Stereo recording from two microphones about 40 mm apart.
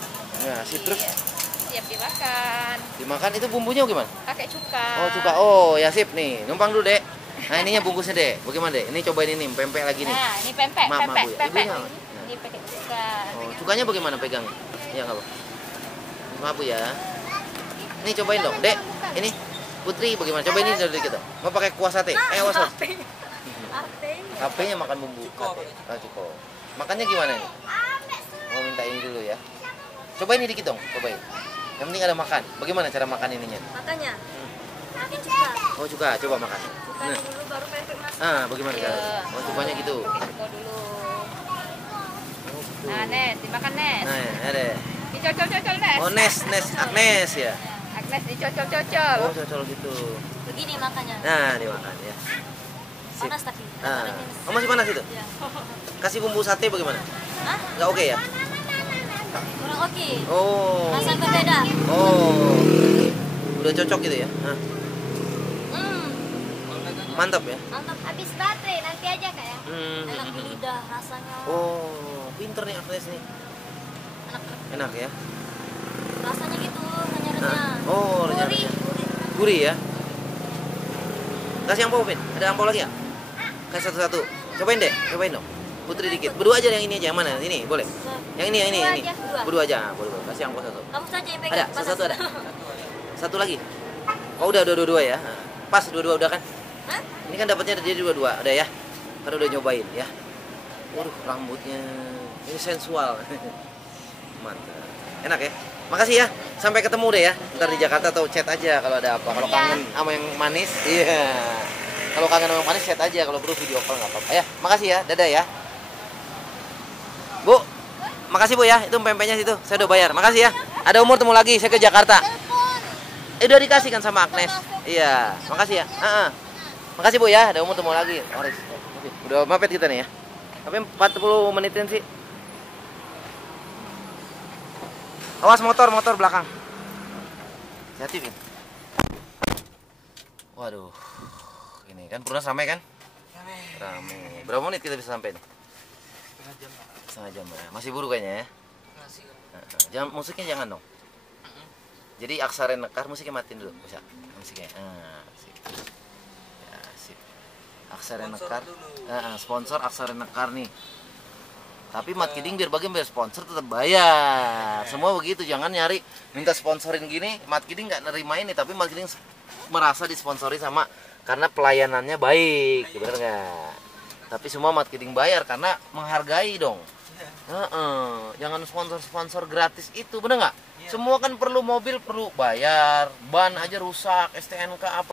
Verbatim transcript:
Nah, sip, terus siap dimakan. Dimakan itu bumbunya gimana? Pakai cuka. Oh, cuka. Oh, ya sip nih. Numpang dulu, Dek. Nah, ininya bungkusnya, Dek. Bagaimana, Dek? Ini cobain ini, pempek lagi nih. Nah, ini pempek, ma, pempek, ma, pempek. Nah. Ini pakai cuka. Oh, cukanya bagaimana pegang? Ya, enggak apa. Maaf, Bu ya. Ini cobain dong, Dek. Ini Putri bagaimana? Cobain ini dari kita. Mau pakai kuah sate. Eh, awas. H P-nya makan bumbu sate. Ah, cukup. Makannya gimana nih? Mau minta ini dulu ya. Cobain ini dikit dong, cobain. Yang penting ada makan. Bagaimana cara makan ininya? Makannya? Hmm. Pakai cuka. Oh, cuka. Coba makan. Cuka nah. dulu baru pempek masuk. Ah, bagaimana cara? Oh, cukanya gitu. Pakai cuka dulu. Oh, gitu. Nah, Nes, dimakan Nes. Nah, ada. Dicocol-cocol Nes. Oh, Nes, Nes, Agnes ya. Agnes dicocol-cocol. Oh, cocol gitu. Begini makannya. Nah, dimakan ya. Sip. Panas tadi. Ah. Oh, masih panas itu? Iya. Kasih bumbu sate bagaimana? Hah? Enggak oke ya? Kurang oke. Okay. Oh. Rasa berbeda. Oh. Udah cocok gitu ya? Hah. Hmm. Mantap ya? Mantap. Habis baterai nanti aja Kak ya. Hmm. Enak di lidah rasanya. Oh, pinter nih Agnes nih. Enak. Enak ya? Rasanya gitu, renyah-renyah. Oh, renyah-renyah. Gurih ya? Kasih angpau, Pin. Ada angpau lagi ya? Kasih satu-satu. Cobain deh, cobain dong. Putri dikit. Berdua aja yang ini aja. Yang mana? Ini, boleh? Yang ini, yang ini, yang ini. Berdua aja. Boleh, boleh. Kasih angpau satu. Kamu saja yang pegang. Ada, satu-satu ada. Satu lagi. Oh, udah dua-dua ya. Pas dua-dua udah kan? Hah? Ini kan dapatnya dari dua-dua. Ada ya? Karena udah nyobain ya. Waduh, rambutnya. Ini sensual. Mantap. Enak ya? Makasih ya. Sampai ketemu deh ya. Ntar di Jakarta atau chat aja kalau ada apa. Kalau kangen sama yang manis, iya. Kalau kangen sama yang manis chat aja. Kalau perlu video call nggak apa-apa. Ya, makasih ya. Dadah ya. Bu, makasih Bu ya. Itu pempeknya situ. Saya udah bayar. Makasih ya. Ada umur temu lagi. Saya ke Jakarta. Eh, udah dikasih kan sama Agnes. Iya. Makasih ya. Uh-uh. Makasih Bu ya. Ada umur temu lagi. Udah mepet kita nih ya. Tapi empat puluh menitin sih. Awas motor, motor belakang. Hati-hati, Vin. Waduh. Ini kan Purnas ramai kan? Ramai. Berapa menit kita bisa sampai nih? Setengah jam. Setengah jam ya. Masih buru kayaknya ya? Masih. Jangan, musiknya jangan dong. Uh-huh. Jadi Aksara Nekar musiknya matiin dulu, bisa. Musiknya. Ah, sip. Ya, sip. Aksara Nekar. Nah, sponsor Aksara Nekar nih. Tapi Mat Kiding biar bagian biar sponsor tetap bayar. Semua begitu, jangan nyari minta sponsorin gini. Mat Kiding nggak nerima ini, tapi Mat Kiding merasa disponsori sama karena pelayanannya baik, bener nggak? Tapi semua Mat Kiding bayar karena menghargai dong. Uh-uh. Jangan sponsor-sponsor gratis itu, bener nggak? Semua kan perlu mobil perlu bayar, ban aja rusak, S T N K apa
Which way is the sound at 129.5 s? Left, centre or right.
Right.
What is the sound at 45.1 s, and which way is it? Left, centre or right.
Speech, right.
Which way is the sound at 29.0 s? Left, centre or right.
Centre.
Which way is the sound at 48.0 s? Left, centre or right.
Right.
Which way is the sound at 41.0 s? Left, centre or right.
Centre.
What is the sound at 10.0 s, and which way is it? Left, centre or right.
Speech, left.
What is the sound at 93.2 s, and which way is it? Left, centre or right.
A man's voice, centre.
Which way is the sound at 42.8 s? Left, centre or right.
Right.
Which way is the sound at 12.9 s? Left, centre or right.
Left.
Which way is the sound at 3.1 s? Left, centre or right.
Centre.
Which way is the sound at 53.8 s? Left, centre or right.
Centre.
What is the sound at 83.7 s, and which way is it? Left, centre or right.
Speech, centre.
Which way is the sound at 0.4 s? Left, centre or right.
Centre.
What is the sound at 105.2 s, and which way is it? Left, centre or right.
A man's voice, centre.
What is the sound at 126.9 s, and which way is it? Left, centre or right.
Speech, centre.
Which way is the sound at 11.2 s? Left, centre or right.
Left.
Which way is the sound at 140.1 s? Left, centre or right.
Centre.